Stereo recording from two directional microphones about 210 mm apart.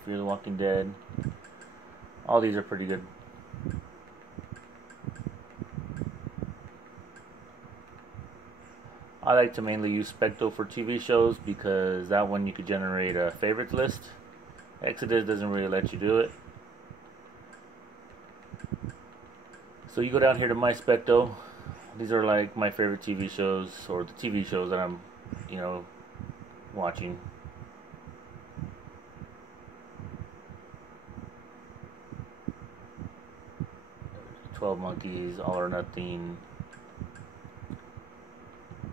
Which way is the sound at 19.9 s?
20° right (ahead or behind).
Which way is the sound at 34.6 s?
15° right (ahead or behind).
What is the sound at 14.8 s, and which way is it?
Speech, 20° right (ahead or behind).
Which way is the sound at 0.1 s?
15° right (ahead or behind).